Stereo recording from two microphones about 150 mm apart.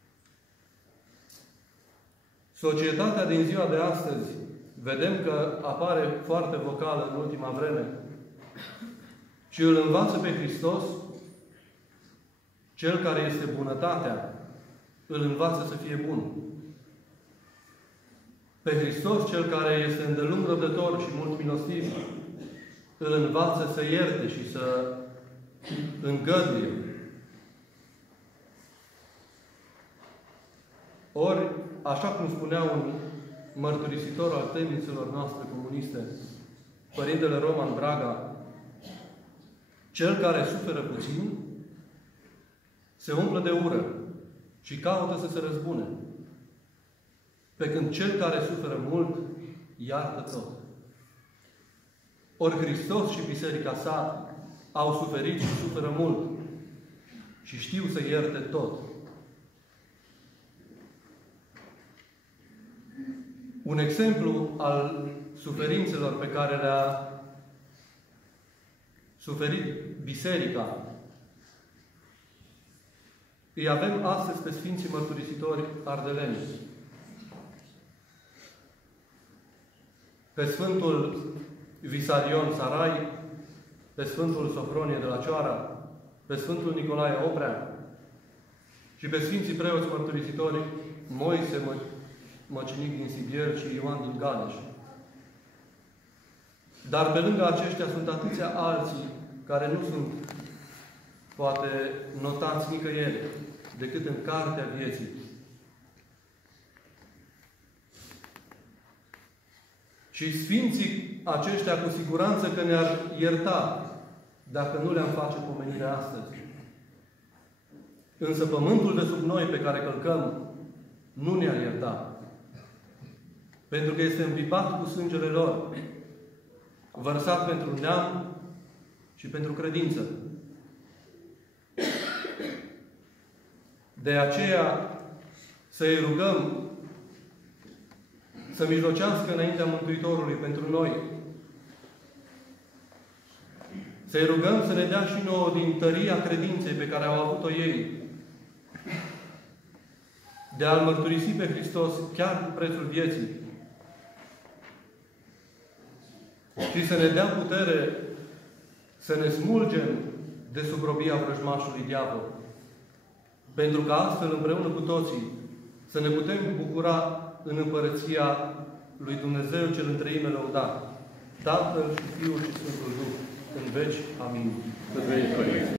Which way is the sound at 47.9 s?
10° right (ahead or behind).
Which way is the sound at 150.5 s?
15° right (ahead or behind).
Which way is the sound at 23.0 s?
15° right (ahead or behind).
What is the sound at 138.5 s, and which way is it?
Speech, 15° right (ahead or behind).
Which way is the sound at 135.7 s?
15° right (ahead or behind).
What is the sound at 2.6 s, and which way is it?
A man's voice, 10° right (ahead or behind).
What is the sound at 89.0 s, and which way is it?
A man's voice, 15° right (ahead or behind).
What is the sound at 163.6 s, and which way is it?
Speech, 10° right (ahead or behind).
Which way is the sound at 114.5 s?
15° right (ahead or behind).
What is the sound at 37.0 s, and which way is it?
A man's voice, 10° right (ahead or behind).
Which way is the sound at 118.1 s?
15° right (ahead or behind).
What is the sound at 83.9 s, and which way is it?
A man's voice, 10° right (ahead or behind).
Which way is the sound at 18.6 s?
10° right (ahead or behind).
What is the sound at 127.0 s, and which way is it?
A man's voice, 10° right (ahead or behind).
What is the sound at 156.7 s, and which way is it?
Speech, 15° right (ahead or behind).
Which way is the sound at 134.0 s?
10° right (ahead or behind).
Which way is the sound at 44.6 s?
10° right (ahead or behind).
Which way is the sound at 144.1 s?
15° right (ahead or behind).